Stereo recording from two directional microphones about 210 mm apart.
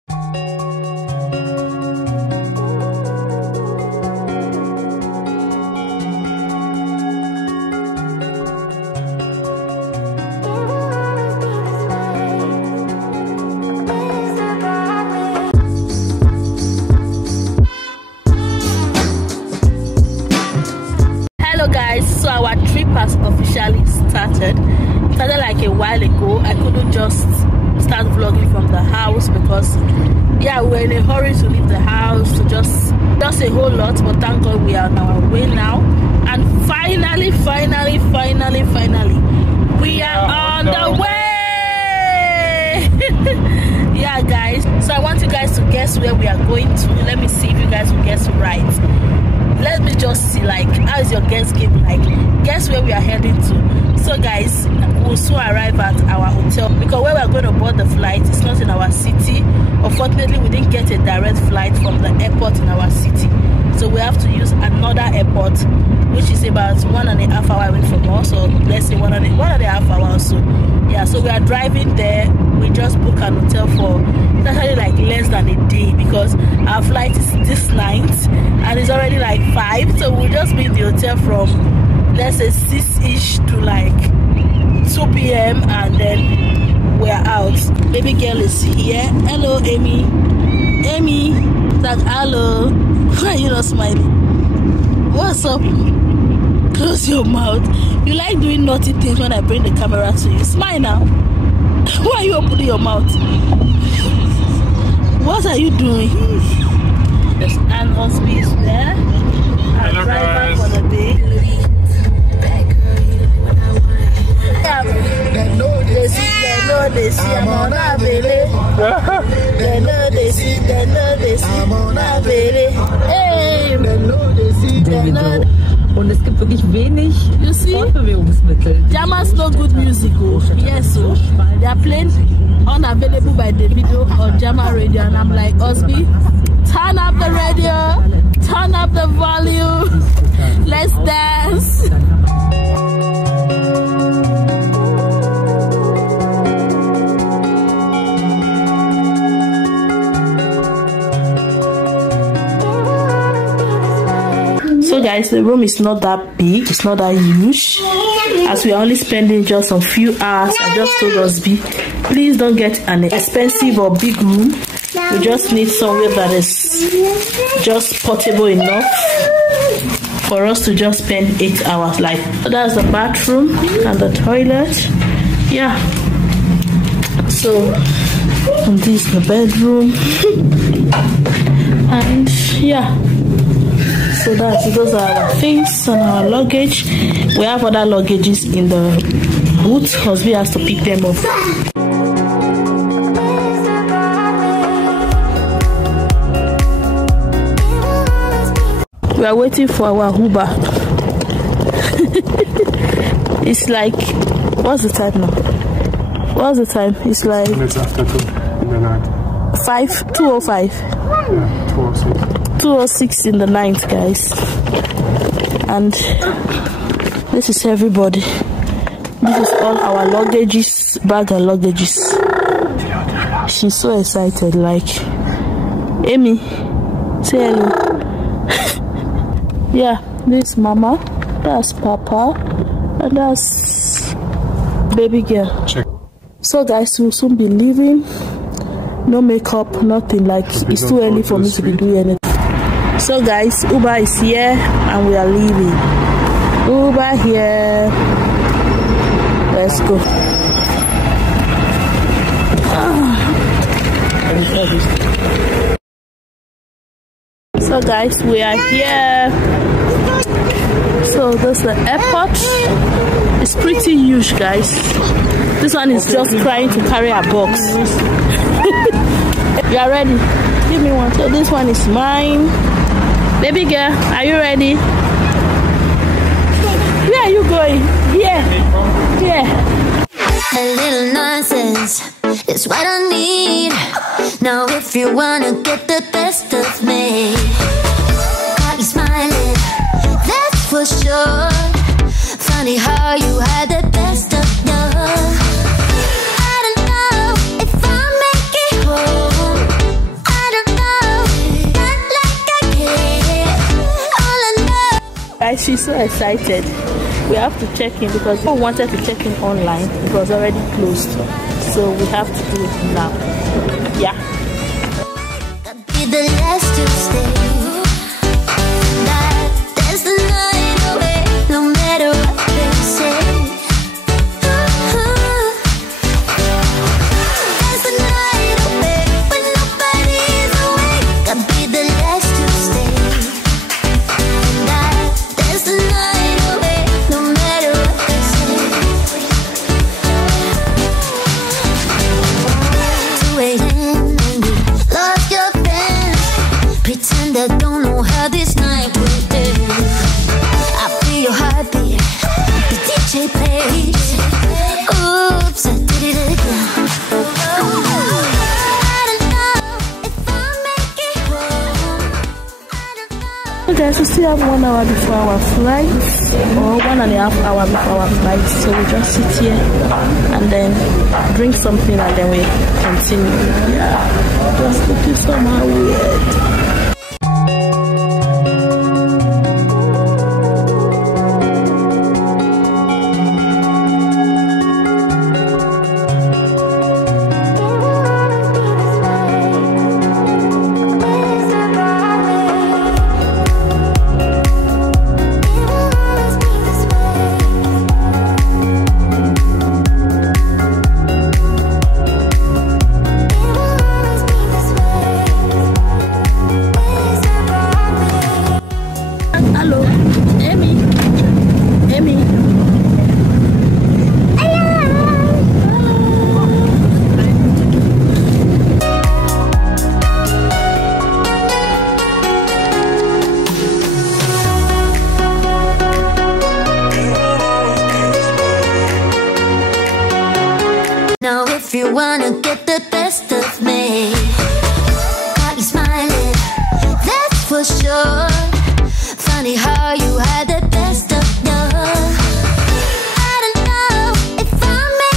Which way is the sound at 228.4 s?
Centre (ahead or behind).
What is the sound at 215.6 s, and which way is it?
Speech, 10° left (ahead or behind).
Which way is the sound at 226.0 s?
Centre (ahead or behind).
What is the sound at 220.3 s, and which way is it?
Speech, 5° right (ahead or behind).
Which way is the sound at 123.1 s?
20° left (ahead or behind).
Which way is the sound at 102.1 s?
30° left (ahead or behind).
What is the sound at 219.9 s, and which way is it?
Speech, 10° left (ahead or behind).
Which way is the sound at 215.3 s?
25° left (ahead or behind).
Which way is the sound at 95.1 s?
35° left (ahead or behind).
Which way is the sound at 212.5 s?
10° left (ahead or behind).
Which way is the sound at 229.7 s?
5° left (ahead or behind).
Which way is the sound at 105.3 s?
35° left (ahead or behind).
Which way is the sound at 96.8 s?
35° left (ahead or behind).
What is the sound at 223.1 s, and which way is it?
Speech, 10° right (ahead or behind).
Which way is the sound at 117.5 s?
20° left (ahead or behind).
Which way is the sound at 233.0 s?
10° right (ahead or behind).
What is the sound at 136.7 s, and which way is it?
Speech, 15° left (ahead or behind).